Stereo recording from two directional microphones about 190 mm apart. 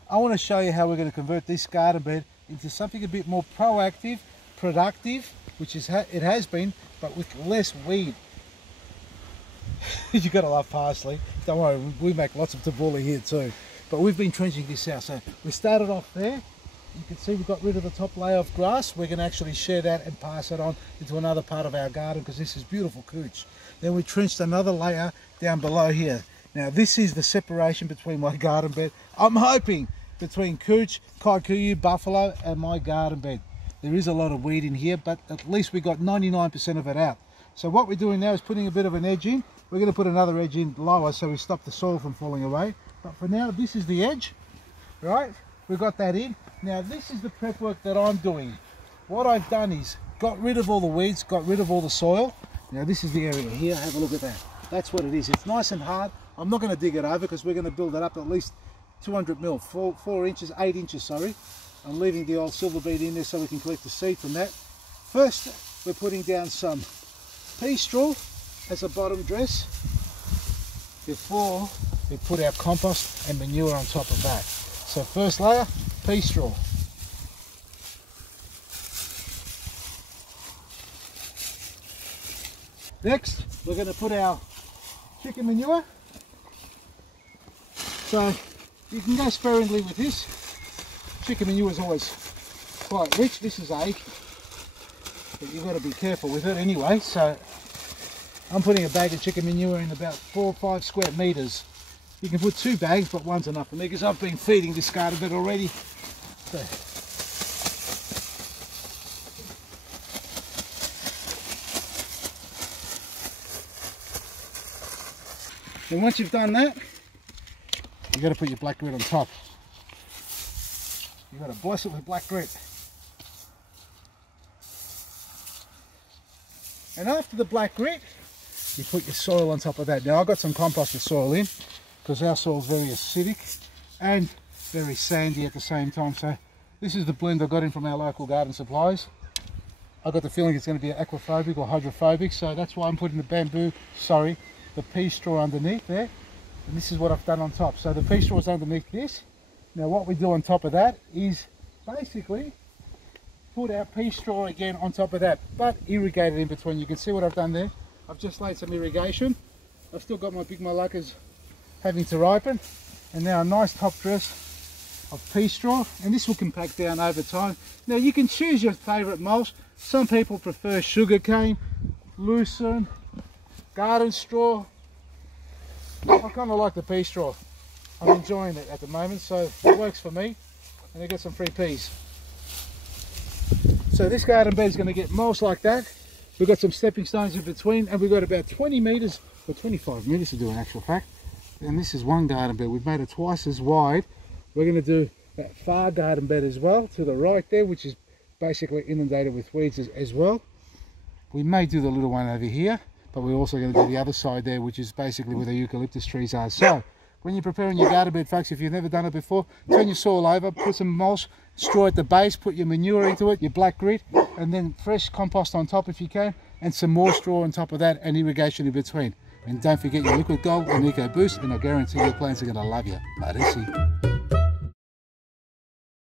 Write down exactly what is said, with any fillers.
I want to show you how we're going to convert this garden bed into something a bit more proactive, productive, which is ha it has been, but with less weed. You got to love parsley. Don't worry, we make lots of tabbouleh here too. But we've been trenching this out. So we started off there. You can see we've got rid of the top layer of grass. We're going to actually share that and pass it on into another part of our garden because this is beautiful cooch. Then we trenched another layer down below here. Now this is the separation between my garden bed. I'm hoping between cooch, kikuyu, buffalo and my garden bed. There is a lot of weed in here, but at least we got ninety-nine percent of it out. So what we're doing now is putting a bit of an edge in. We're going to put another edge in lower so we stop the soil from falling away. But for now, this is the edge, right? We've got that in. Now this is the prep work that I'm doing. What I've done is got rid of all the weeds, got rid of all the soil. Now this is the area here, have a look at that. That's what it is. It's nice and hard. I'm not going to dig it over because we're going to build it up at least two hundred mil, four, four inches, eight inches, sorry. I'm leaving the old silver beet in there so we can collect the seed from that. First, we're putting down some pea straw as a bottom dress before we put our compost and manure on top of that. So first layer, pea straw. Next, we're going to put our chicken manure. So you can go sparingly with this. Chicken manure is always quite rich. This is egg, but you've got to be careful with it anyway. So I'm putting a bag of chicken manure in about four or five square meters. You can put two bags, but one's enough for me because I've been feeding this garden bed already. So, and once you've done that, you've got to put your black grit on top. You've got to bless it with black grit. And after the black grit, you put your soil on top of that. Now I've got some composted soil in because our soil is very acidic and very sandy at the same time. So this is the blend I got in from our local garden supplies. I've got the feeling it's going to be aquaphobic or hydrophobic, so that's why I'm putting the bamboo, sorry, the pea straw underneath there. And this is what I've done on top. So the pea straw is underneath this. Now what we do on top of that is basically put our pea straw again on top of that, but irrigated in between. You can see what I've done there. I've just laid some irrigation. I've still got my big moluccas having to ripen. And now a nice top dress of pea straw. And this will compact down over time. Now you can choose your favourite mulch. Some people prefer sugarcane, lucerne, garden straw. I kind of like the pea straw. I'm enjoying it at the moment, so it works for me. And I get some free peas. So this garden bed is going to get mulched like that. We've got some stepping stones in between, and we've got about twenty metres, or twenty-five metres to do in actual fact. And this is one garden bed. We've made it twice as wide. We're going to do that far garden bed as well, to the right there, which is basically inundated with weeds as, as well. We may do the little one over here, but we're also going to do the other side there, which is basically where the eucalyptus trees are. So when you're preparing your garden bed, folks, if you've never done it before, turn your soil over, put some mulch, straw at the base, put your manure into it, your black grit, and then fresh compost on top if you can, and some more straw on top of that, and irrigation in between. And don't forget your Liquid Gold and Eco Boost, and I guarantee your plants are going to love you. Marisi.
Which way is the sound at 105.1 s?
10° left (ahead or behind).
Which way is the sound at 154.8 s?
15° right (ahead or behind).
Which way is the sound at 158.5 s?
40° right (ahead or behind).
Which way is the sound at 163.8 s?
10° left (ahead or behind).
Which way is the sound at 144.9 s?
10° right (ahead or behind).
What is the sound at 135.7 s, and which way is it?
Speech, 15° left (ahead or behind).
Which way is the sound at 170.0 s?
5° left (ahead or behind).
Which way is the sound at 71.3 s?
Centre (ahead or behind).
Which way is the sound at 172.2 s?
15° right (ahead or behind).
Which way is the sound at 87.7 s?
Centre (ahead or behind).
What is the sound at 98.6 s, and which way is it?
Speech, 5° right (ahead or behind).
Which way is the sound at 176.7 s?
5° right (ahead or behind).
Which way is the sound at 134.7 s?
45° left (ahead or behind).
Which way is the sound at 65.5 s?
5° right (ahead or behind).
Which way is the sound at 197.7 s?
60° right (ahead or behind).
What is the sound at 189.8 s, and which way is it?
Speech, 35° right (ahead or behind).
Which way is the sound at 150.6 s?
10° right (ahead or behind).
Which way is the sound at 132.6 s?
30° left (ahead or behind).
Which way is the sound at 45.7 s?
15° right (ahead or behind).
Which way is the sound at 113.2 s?
10° right (ahead or behind).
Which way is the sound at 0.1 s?
10° left (ahead or behind).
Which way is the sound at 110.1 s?
5° left (ahead or behind).